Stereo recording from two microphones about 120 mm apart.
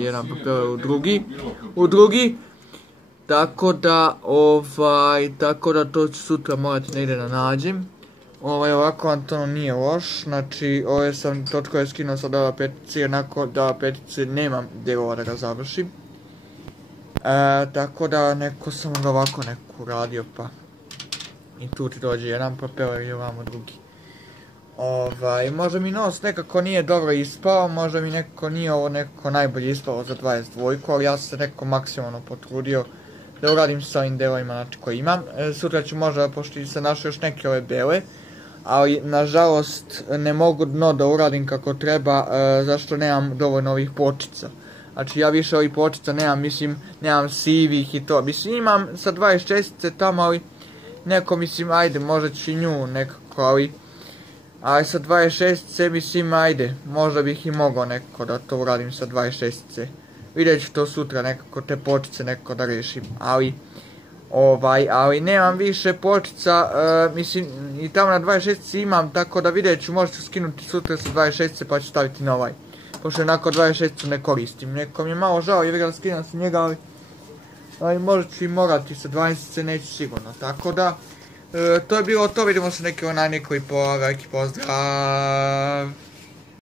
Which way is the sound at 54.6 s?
15° right (ahead or behind).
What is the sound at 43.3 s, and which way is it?
Speech, 10° right (ahead or behind).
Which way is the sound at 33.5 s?
20° right (ahead or behind).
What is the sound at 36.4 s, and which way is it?
Speech, 70° right (ahead or behind).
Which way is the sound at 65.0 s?
10° right (ahead or behind).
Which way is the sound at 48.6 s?
15° right (ahead or behind).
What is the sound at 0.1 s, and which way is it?
Speech, 10° right (ahead or behind).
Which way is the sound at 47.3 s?
55° right (ahead or behind).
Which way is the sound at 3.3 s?
15° right (ahead or behind).